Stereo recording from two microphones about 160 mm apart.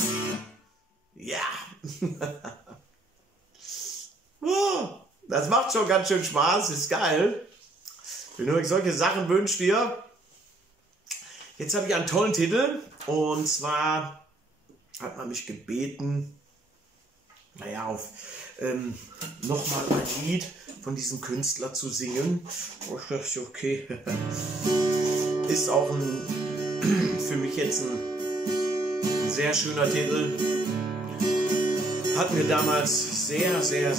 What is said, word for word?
Ja. Das macht schon ganz schön Spaß, ist geil. Wenn ihr euch solche Sachen wünscht ihr. Jetzt habe ich einen tollen Titel. Und zwar hat man mich gebeten, naja, auf ähm, nochmal ein Lied von diesem Künstler zu singen. Oh, ich dachte, okay. Ist auch ein, für mich jetzt ein, ein sehr schöner Titel. Hat mir damals sehr, sehr,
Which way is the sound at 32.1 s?
Centre (ahead or behind).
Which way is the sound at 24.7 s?
25° right (ahead or behind).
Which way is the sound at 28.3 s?
20° right (ahead or behind).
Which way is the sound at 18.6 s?
10° right (ahead or behind).